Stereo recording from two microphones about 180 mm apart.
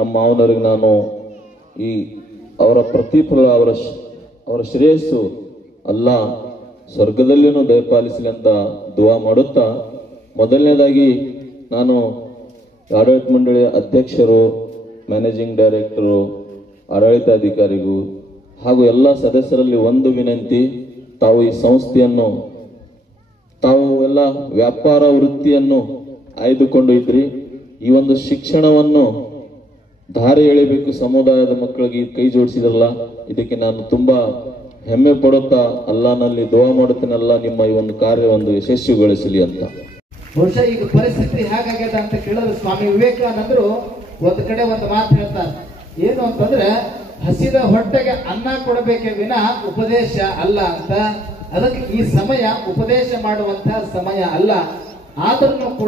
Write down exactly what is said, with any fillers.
ನಮ್ಮ ಮಾವನವರಿಗೆ ನಾನು ಈ ಅವರ ಪ್ರತಿಫಲ ಅವರ ಅವರ ಶ್ರೇಯಸ್ಸು ಅಲ್ಲ ಸ್ವರ್ಗದಲ್ಲಿನೂ ದಯಪಾಲಿಸಲಿ ಅಂತ ದುವಾ ಮಾಡುತ್ತಾ, ಮೊದಲನೇದಾಗಿ ನಾನು ಆಡಳಿತ ಮಂಡಳಿಯ ಅಧ್ಯಕ್ಷರು, ಮ್ಯಾನೇಜಿಂಗ್ ಡೈರೆಕ್ಟರು, ಆಡಳಿತಾಧಿಕಾರಿಗೂ ಹಾಗೂ ಎಲ್ಲ ಸದಸ್ಯರಲ್ಲಿ ಒಂದು ವಿನಂತಿ, ತಾವು ಈ ಸಂಸ್ಥೆಯನ್ನು ತಾವು ಎಲ್ಲ ವ್ಯಾಪಾರ ವೃತ್ತಿಯನ್ನು ಆಯ್ದುಕೊಂಡು ಇದ್ರಿ, ಈ ಒಂದು ಶಿಕ್ಷಣವನ್ನು ದಾರಿ ಎಳಿಬೇಕು ಸಮುದಾಯದ ಮಕ್ಕಳಿಗೆ ಕೈ ಜೋಡಿಸಿದಲ್ಲ, ಇದಕ್ಕೆ ನಾನು ತುಂಬಾ ಹೆಮ್ಮೆ ಪಡುತ್ತಾ ಅಲ್ಲಾನಲ್ಲಿ ದುವಾ ಮಾಡುತ್ತೇನಲ್ಲ ನಿಮ್ಮ ಈ ಒಂದು ಕಾರ್ಯ ಒಂದು ಯಶಸ್ವಿಗೊಳಿಸಲಿ ಅಂತ. ಬಹುಶಃ ಈಗ ಪರಿಸ್ಥಿತಿ ಹೇಗಾಗ್ಯದ ಅಂತ ಕೇಳಿದ್ರೆ ಸ್ವಾಮಿ ವಿವೇಕಾನಂದರು ಒಂದು ಕಡೆ ಒಂದು ಮಾತು ಹೇಳ್ತಾರೆ, ಏನು ಅಂತಂದ್ರೆ ಹಸಿದ ಹೊಟ್ಟೆಗೆ ಅನ್ನ ಕೊಡಬೇಕೆ ವಿನ ಉಪದೇಶ ಅಲ್ಲ ಅಂತ. ಅದಕ್ಕೆ ಈ ಸಮಯ ಉಪದೇಶ ಮಾಡುವಂತಹ ಸಮಯ ಅಲ್ಲ, ಆದ್ರೂ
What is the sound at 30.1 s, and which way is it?
A man's voice, 65° left (ahead or behind).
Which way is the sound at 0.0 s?
55° left (ahead or behind).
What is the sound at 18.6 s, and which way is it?
A man's voice, 65° left (ahead or behind).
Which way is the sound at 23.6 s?
65° left (ahead or behind).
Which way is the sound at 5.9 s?
60° left (ahead or behind).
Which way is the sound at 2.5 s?
60° left (ahead or behind).